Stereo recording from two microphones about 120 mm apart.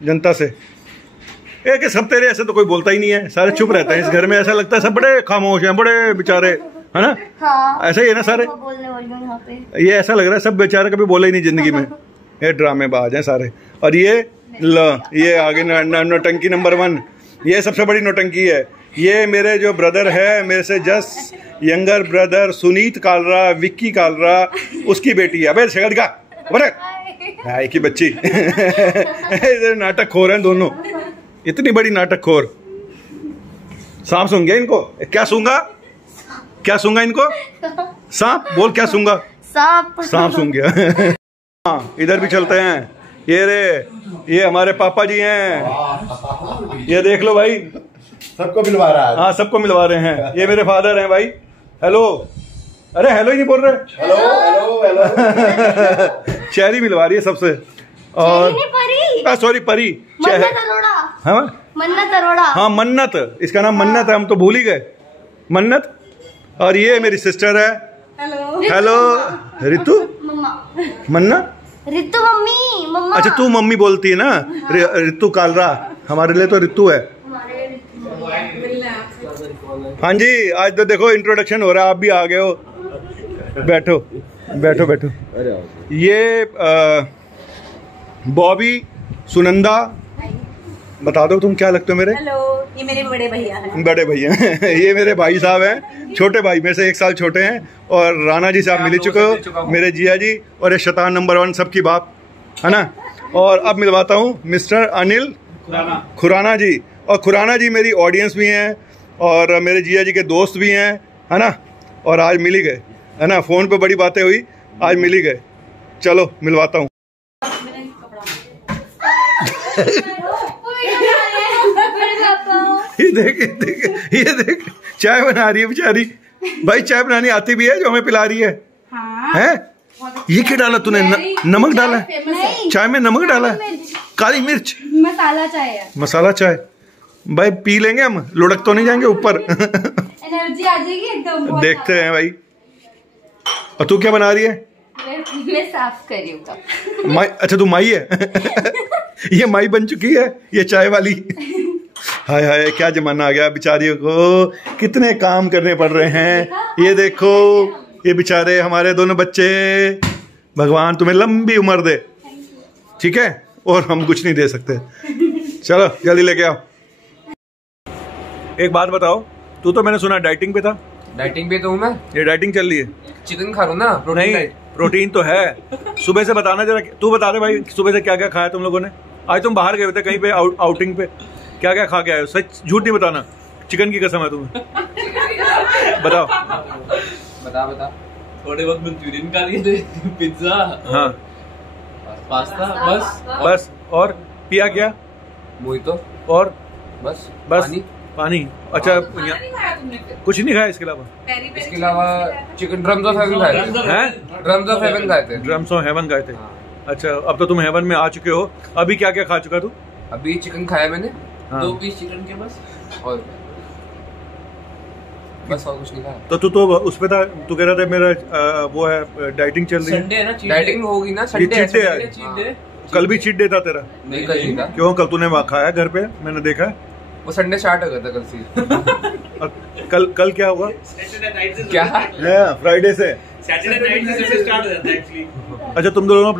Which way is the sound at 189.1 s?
30° right (ahead or behind).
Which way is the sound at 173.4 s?
10° right (ahead or behind).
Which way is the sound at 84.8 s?
30° right (ahead or behind).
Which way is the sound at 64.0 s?
15° right (ahead or behind).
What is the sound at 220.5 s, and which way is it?
A man's voice, 5° right (ahead or behind).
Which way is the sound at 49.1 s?
10° left (ahead or behind).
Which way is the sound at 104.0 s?
10° right (ahead or behind).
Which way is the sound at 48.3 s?
10° right (ahead or behind).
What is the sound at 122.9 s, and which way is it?
Chuckle, 20° left (ahead or behind).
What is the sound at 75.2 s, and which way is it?
A man's voice, 25° right (ahead or behind).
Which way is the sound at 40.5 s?
Centre (ahead or behind).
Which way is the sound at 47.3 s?
10° left (ahead or behind).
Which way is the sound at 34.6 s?
30° right (ahead or behind).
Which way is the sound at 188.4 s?
30° right (ahead or behind).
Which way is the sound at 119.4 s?
Centre (ahead or behind).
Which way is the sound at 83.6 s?
15° right (ahead or behind).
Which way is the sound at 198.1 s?
10° left (ahead or behind).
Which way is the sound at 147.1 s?
Centre (ahead or behind).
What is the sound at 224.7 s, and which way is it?
A man's voice, centre (ahead or behind).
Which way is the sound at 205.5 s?
10° left (ahead or behind).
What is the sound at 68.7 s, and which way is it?
Speech, centre (ahead or behind).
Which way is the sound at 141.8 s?
10° left (ahead or behind).